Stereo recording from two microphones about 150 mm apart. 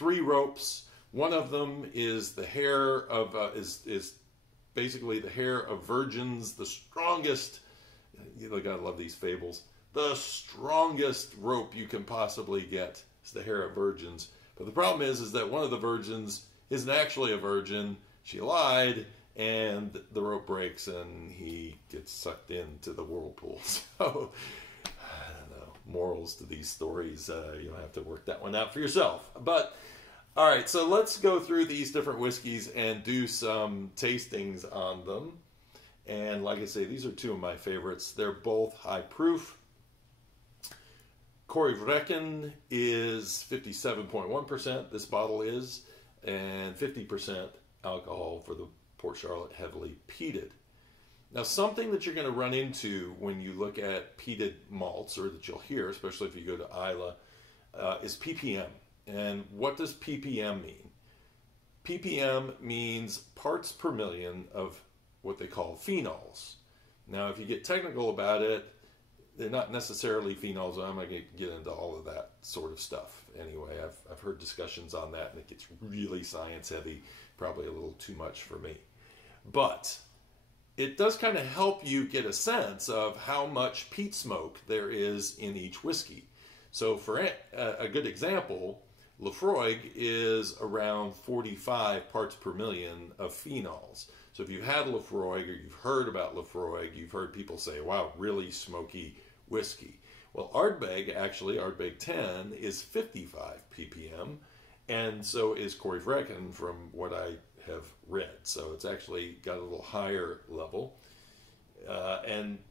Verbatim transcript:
three ropes. One of them is the hair of uh, is is basically the hair of virgins, the strongest. You gotta love these fables. The strongest rope you can possibly get is the hair of virgins. But the problem is, is that one of the virgins isn't actually a virgin. She lied, and the rope breaks, and he gets sucked into the whirlpool. So, I don't know, morals to these stories, uh, you'll have to work that one out for yourself. But, all right, so let's go through these different whiskeys and do some tastings on them. And like I say, these are two of my favorites. They're both high proof. Corrie Vrecken is fifty-seven point one percent, this bottle is, and fifty percent alcohol for the Port Charlotte heavily peated. Now, something that you're going to run into when you look at peated malts, or that you'll hear, especially if you go to Islay, uh, is P P M. And what does P P M mean? P P M means parts per million of what they call phenols. Now, if you get technical about it, they're not necessarily phenols. I'm not going to get into all of that sort of stuff. Anyway, I've, I've heard discussions on that, and it gets really science heavy, probably a little too much for me. But it does kind of help you get a sense of how much peat smoke there is in each whiskey. So for a, a good example, Laphroaig is around forty-five parts per million of phenols. So if you've had Laphroaig, or you've heard about Laphroaig, you've heard people say, wow, really smoky whiskey. Well, Ardbeg, actually, Ardbeg ten is fifty-five P P M, and so is Corrie Vrecken from what I have read. So it's actually got a little higher level. Uh, and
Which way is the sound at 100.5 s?
20° left (ahead or behind).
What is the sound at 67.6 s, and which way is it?
Speech, 20° left (ahead or behind).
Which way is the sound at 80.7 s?
20° left (ahead or behind).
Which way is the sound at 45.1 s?
20° left (ahead or behind).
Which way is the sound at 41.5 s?
20° left (ahead or behind).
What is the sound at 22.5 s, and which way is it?
Speech, 20° left (ahead or behind).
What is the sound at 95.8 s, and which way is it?
Speech, 20° left (ahead or behind).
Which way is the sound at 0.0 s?
20° left (ahead or behind).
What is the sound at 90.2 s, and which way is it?
Speech, 20° left (ahead or behind).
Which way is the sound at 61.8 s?
20° left (ahead or behind).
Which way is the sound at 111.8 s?
20° left (ahead or behind).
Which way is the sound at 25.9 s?
20° left (ahead or behind).